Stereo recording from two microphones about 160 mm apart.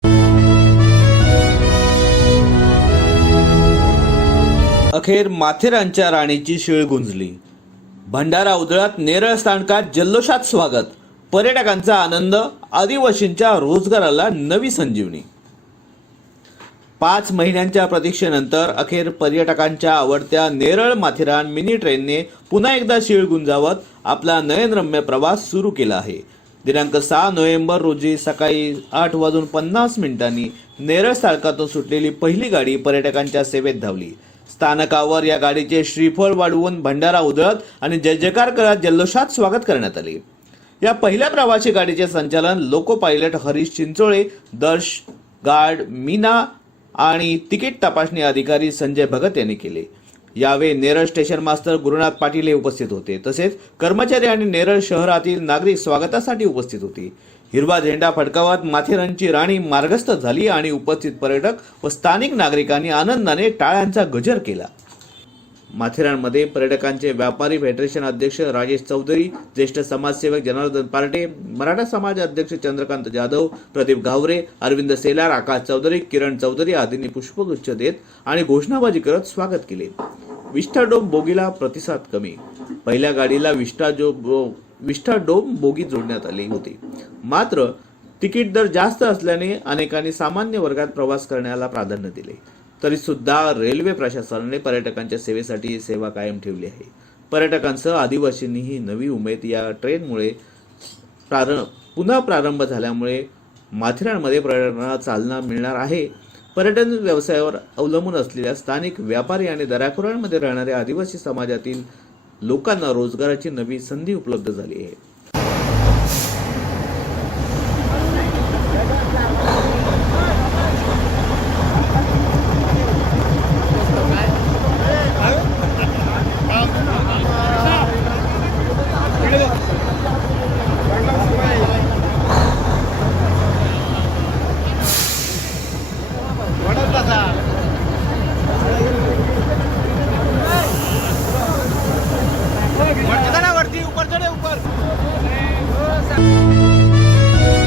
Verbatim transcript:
अखेर माथेरानच्या राणीची शीळ गुंजली. भंडारा उधळात नेरळ स्थानकात जल्लोषात स्वागत. पर्यटकांचा आनंद, आदिवासींच्या रोजगाराला नवी संजीवनी. पाच महिन्यांच्या प्रतीक्षेनंतर अखेर पर्यटकांच्या आवडत्या नेरळ माथेरान मिनी ट्रेनने पुन्हा एकदा शीळ गुंजावत आपला नयनरम्य प्रवास सुरू केला आहे. दिनांक सहा नोव्हेंबर रोजी सकाळी आठ वाजून पन्नास मिनिटांनी नेरळ स्थानकातून सुटलेली पहिली गाडी पर्यटकांच्या सेवेत धावली. स्थानकावर या गाडीचे श्रीफळ वाढवून भंडारा उधळत आणि जय जयकार करत जल्लोषात स्वागत करण्यात आले. या पहिल्या प्रवासी गाडीचे संचालन लोको पायलट हरीश चिंचोळे, दर्श गार्ड मीना आणि तिकीट तपासणी अधिकारी संजय भगत यांनी केले. यावेळी नेरळ स्टेशन मास्तर गुरुनाथ पाटील हे उपस्थित होते. तसेच कर्मचारी आणि नेरळ शहरातील नागरिक स्वागतासाठी उपस्थित होते. हिरवा झेंडा फडकावत माथेरानची राणी मार्गस्थ झाली आणि उपस्थित पर्यटक व स्थानिक नागरिकांनी आनंदाने टाळ्यांचा गजर केला. माथेरानमध्ये पर्यटकांचे व्यापारी फेडरेशन अध्यक्ष राजेश चौधरी, ज्येष्ठ समाजसेवक जनार्दन पार्टे, मराठा समाज अध्यक्ष चंद्रकांत जाधव, प्रदीप घावरे, अरविंद सेलार, आकाश चौधरी, किरण चौधरी आदींनी पुष्पगुच्छ देत आणि घोषणाबाजी करत स्वागत केले. विस्टाडोम बोगीला प्रतिसाद कमी. पहिल्या गाडीला विस्टाडोम विस्टाडोम बोगी जोडण्यात आली होती. मात्र तिकीट दर जास्त असल्याने अनेकांनी सामान्य वर्गात प्रवास करण्याला प्राधान्य दिले. तरी सुद्धा रेल्वे प्रशासनाने पर्यटकांच्या सेवेसाठी सेवा कायम ठेवली आहे. पर्यटकांसह आदिवासींनीही नवी उमेद या ट्रेनमुळे प्रारंभ पुन्हा प्रारंभ झाल्यामुळे माथेरानमध्ये पर्यटनाला चालना मिळणार आहे. पर्यटन व्यवसायावर अवलंबून असलेल्या स्थानिक व्यापारी आणि दऱ्याखोऱ्यांमध्ये राहणाऱ्या आदिवासी समाजातील लोकांना रोजगाराची नवी संधी उपलब्ध झाली आहे. ऊपर चढ़े ऊपर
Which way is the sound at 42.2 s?
5° left (ahead or behind).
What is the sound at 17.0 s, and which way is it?
A man's voice, 10° left (ahead or behind).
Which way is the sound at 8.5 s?
5° left (ahead or behind).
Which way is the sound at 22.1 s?
5° left (ahead or behind).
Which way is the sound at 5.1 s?
5° left (ahead or behind).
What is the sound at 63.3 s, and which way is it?
Speech, 5° left (ahead or behind).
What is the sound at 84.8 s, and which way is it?
A man's voice, 5° left (ahead or behind).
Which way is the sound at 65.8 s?
5° left (ahead or behind).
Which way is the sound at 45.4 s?
5° left (ahead or behind).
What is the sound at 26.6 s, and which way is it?
Speech, 10° left (ahead or behind).